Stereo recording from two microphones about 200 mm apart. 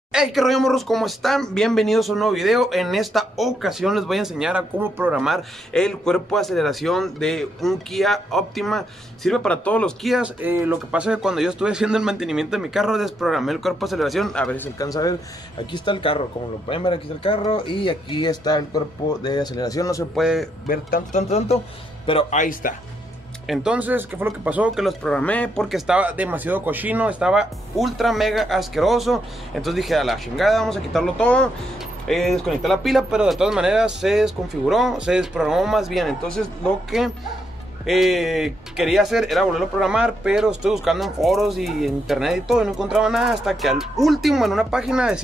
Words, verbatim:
Hey, qué rollo, morros, ¿cómo están? Bienvenidos a un nuevo video. En esta ocasión les voy a enseñar a cómo programar el cuerpo de aceleración de un Kia Optima. Sirve para todos los Kias. eh, Lo que pasa es que cuando yo estuve haciendo el mantenimiento de mi carro, desprogramé el cuerpo de aceleración. A ver si se alcanza a ver. Aquí está el carro, como lo pueden ver, aquí está el carro. Y aquí está el cuerpo de aceleración. No se puede ver tanto, tanto, tanto, pero ahí está. Entonces, ¿qué fue lo que pasó? Que los programé porque estaba demasiado cochino, estaba ultra mega asqueroso. Entonces dije, a la chingada, vamos a quitarlo todo. eh, Desconecté la pila, pero de todas maneras se desconfiguró, se desprogramó más bien. Entonces lo que eh, quería hacer era volverlo a programar, pero estoy buscando en foros y en internet y todo y no encontraba nada, hasta que al último en una página decía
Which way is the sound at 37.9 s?
Centre (ahead or behind).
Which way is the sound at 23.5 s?
5° right (ahead or behind).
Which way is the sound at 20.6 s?
45° left (ahead or behind).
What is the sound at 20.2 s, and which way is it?
Speech, centre (ahead or behind).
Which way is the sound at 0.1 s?
Centre (ahead or behind).